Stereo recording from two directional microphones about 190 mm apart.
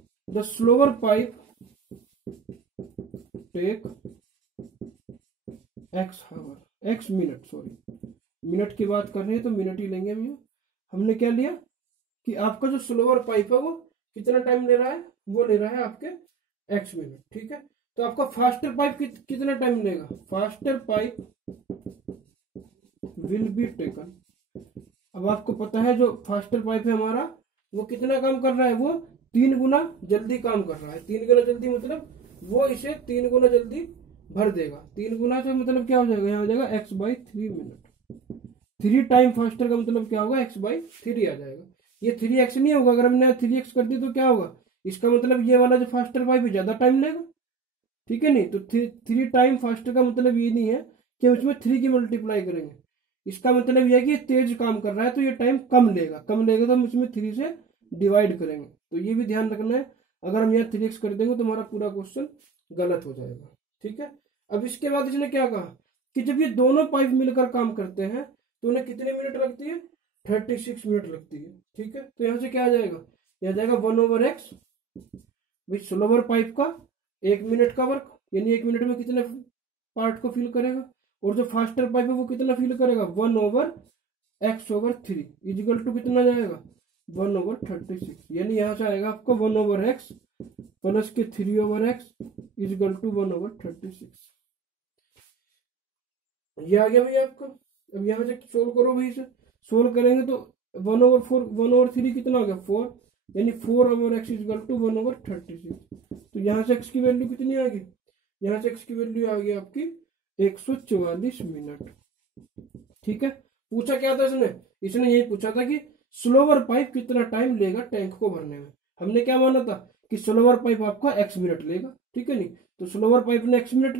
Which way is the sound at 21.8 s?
Centre (ahead or behind).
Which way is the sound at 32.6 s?
50° left (ahead or behind).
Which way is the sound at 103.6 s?
45° left (ahead or behind).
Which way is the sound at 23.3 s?
45° left (ahead or behind).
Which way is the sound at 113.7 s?
50° left (ahead or behind).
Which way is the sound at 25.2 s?
40° left (ahead or behind).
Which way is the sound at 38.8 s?
35° left (ahead or behind).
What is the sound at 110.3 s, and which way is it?
Speech, 40° left (ahead or behind).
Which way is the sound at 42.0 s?
50° left (ahead or behind).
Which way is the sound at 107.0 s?
40° left (ahead or behind).